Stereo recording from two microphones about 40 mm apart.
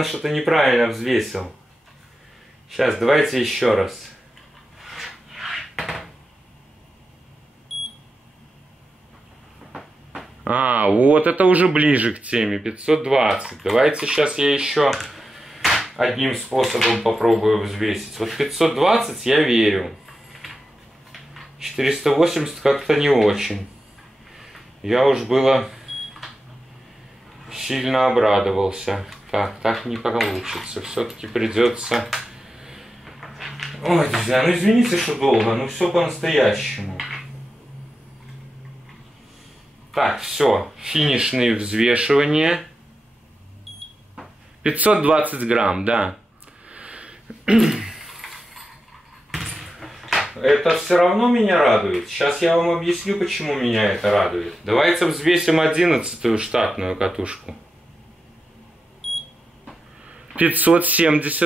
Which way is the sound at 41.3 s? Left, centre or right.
Centre.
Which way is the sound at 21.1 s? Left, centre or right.
Centre.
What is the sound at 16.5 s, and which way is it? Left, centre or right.
Speech, centre.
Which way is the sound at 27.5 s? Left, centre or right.
Centre.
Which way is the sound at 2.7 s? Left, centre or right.
Centre.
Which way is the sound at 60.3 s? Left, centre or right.
Right.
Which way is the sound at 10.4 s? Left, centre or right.
Right.